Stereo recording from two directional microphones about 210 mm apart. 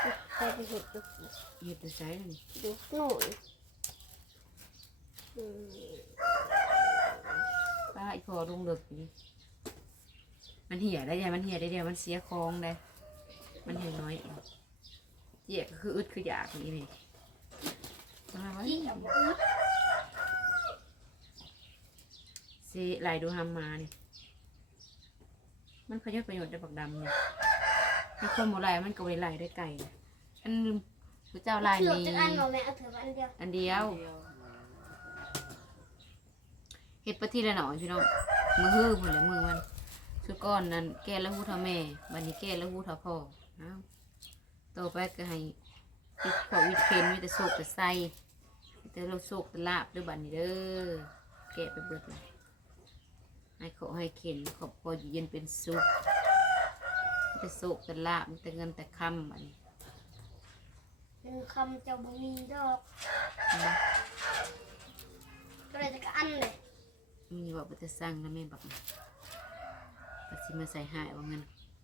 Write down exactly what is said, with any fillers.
ใครไปเห็ดดูเห็ดจะใช้ดูหนูป้าอีกพอลุงเลิกดิมันเหี่ยได้ยังมันเหี่ยได้เดียวมันเสียคองได้มันเหี่ยน้อยเจี๊ยก็คืออึดคืออยากนี่นี่มาไว้สิไหลดูทำมาเนี่ยมันขยายประโยชน์ได้บักดำเนี่ยถ้าคนโมไหลมันก็ไว้ไหลได้ไก่อันพระเจ้าลายมีอันเดียวเห็ดปะทีละหน่อยพี่น้องมือฮื้อหมดเลยมือมันชุดก้อนนั้นแก่แล้วหู้เท่าแม่บันนี้แก่แล้วหู้เท่าพ่อโตไปก็ให้ติดขอวิเคนวิแต่โศกแต่ไส้แต่เราโศกแต่ลาบด้วยบันนี้เด้อแก่ไปเบิดเลยให้ขอให้เข็นขอบพออยู่เย็นเป็นสุขแต่โศกแต่ลาบแต่เงินแต่คำบันนี้เงินคำเจ้าบ่มีดอกก็เลยจะกอันเลยมีบอกว่าจะสร้างแล้วแม่บอกว่าสิมาใส่หายว่าเงิน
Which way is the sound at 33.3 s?
Centre (ahead or behind).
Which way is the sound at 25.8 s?
5° left (ahead or behind).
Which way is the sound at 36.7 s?
Centre (ahead or behind).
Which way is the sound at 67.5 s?
Centre (ahead or behind).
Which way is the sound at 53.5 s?
5° left (ahead or behind).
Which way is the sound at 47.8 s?
Centre (ahead or behind).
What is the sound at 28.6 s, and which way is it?
A woman's voice, 5° left (ahead or behind).